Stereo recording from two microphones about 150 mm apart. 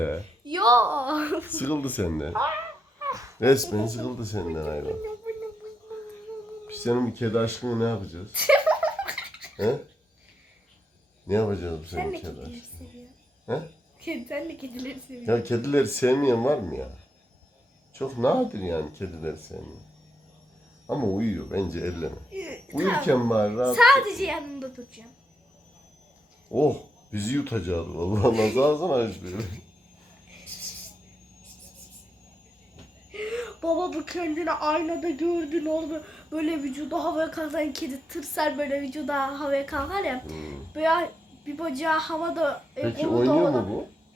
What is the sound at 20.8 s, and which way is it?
Speech, 10° left (ahead or behind).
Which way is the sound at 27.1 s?
15° left (ahead or behind).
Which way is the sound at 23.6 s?
5° right (ahead or behind).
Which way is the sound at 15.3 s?
15° left (ahead or behind).